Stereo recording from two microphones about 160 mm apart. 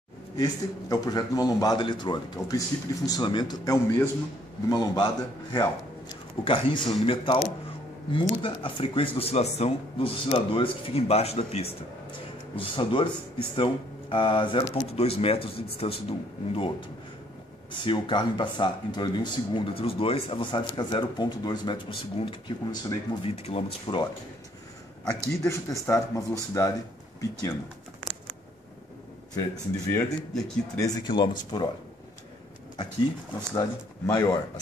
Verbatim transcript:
Este é o projeto de uma lombada eletrônica. O princípio de funcionamento é o mesmo de uma lombada real. O carrinho, sendo de metal, muda a frequência de oscilação dos osciladores que ficam embaixo da pista. Os osciladores estão a zero vírgula dois metros de distância do, um do outro. Se o carro passar em torno de um segundo entre os dois, a velocidade fica zero vírgula dois metros por segundo, que eu mencionei como vinte quilômetros por hora. Aqui deixa eu testar uma velocidade pequena, assim de verde, e aqui treze quilômetros por hora. Aqui, uma velocidade maior.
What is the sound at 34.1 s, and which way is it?
Speech, 20° left (ahead or behind).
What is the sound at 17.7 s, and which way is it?
Speech, 30° left (ahead or behind).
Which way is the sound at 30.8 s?
25° left (ahead or behind).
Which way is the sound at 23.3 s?
40° left (ahead or behind).